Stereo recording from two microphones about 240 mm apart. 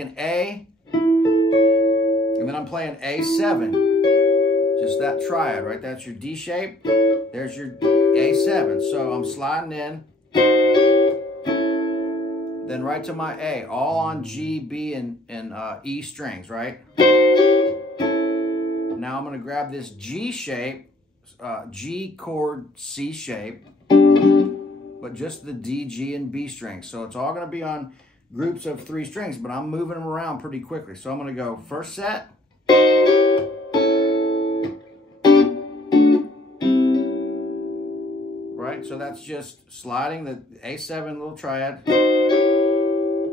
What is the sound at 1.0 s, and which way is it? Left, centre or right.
Music, centre.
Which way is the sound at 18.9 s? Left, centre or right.
Centre.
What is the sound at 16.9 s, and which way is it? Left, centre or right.
Music, centre.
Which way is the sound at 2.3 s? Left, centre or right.
Centre.